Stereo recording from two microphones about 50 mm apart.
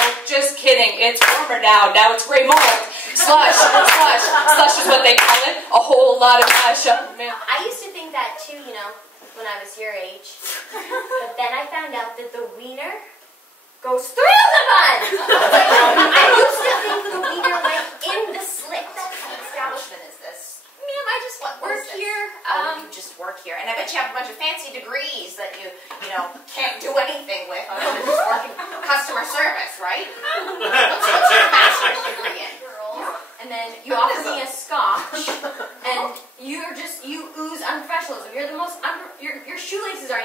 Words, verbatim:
Just kidding, it's warmer now. Now it's gray mold. Slush, slush, slush is what they call it. A whole lot of slush. I used to think that too, you know, when I was your age. But then I found out that the wiener goes through the bun. I used to think the wiener went in the slit. What establishment is this? Ma'am, I just what, work here. Um, oh, you just work here. And I bet you have a bunch of fancy degrees that you, you know, can't do anything with other than just working customer service, right? What's, what's your master's degree in? And then you offer me a scotch, and you're just, you ooze unprofessionalism. You're the most, un your, your shoelaces are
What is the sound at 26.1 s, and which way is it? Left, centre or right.
A woman's voice, centre.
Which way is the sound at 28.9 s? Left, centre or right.
Centre.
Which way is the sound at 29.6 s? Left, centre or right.
Left.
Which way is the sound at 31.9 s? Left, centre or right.
Centre.